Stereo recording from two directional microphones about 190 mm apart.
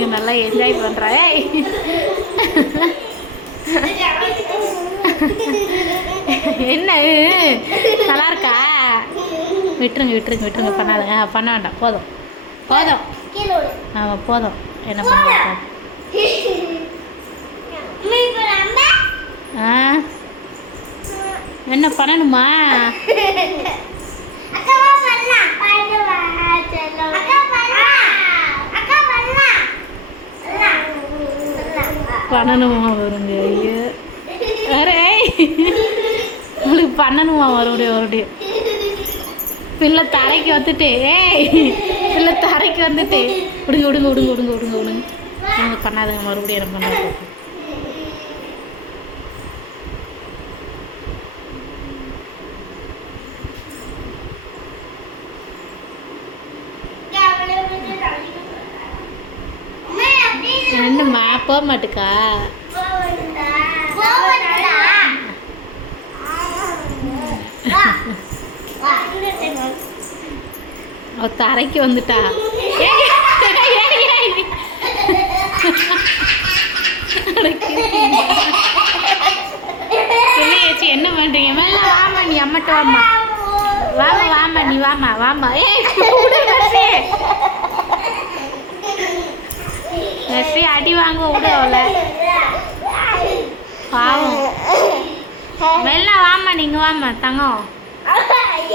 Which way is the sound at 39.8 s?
25° left (ahead or behind).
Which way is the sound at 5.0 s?
20° left (ahead or behind).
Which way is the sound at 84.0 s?
15° left (ahead or behind).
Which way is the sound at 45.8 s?
25° left (ahead or behind).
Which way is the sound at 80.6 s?
30° left (ahead or behind).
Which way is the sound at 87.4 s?
20° left (ahead or behind).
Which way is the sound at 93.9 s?
10° left (ahead or behind).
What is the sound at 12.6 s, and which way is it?
A woman's voice, 40° left (ahead or behind).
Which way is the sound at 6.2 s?
10° left (ahead or behind).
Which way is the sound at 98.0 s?
25° left (ahead or behind).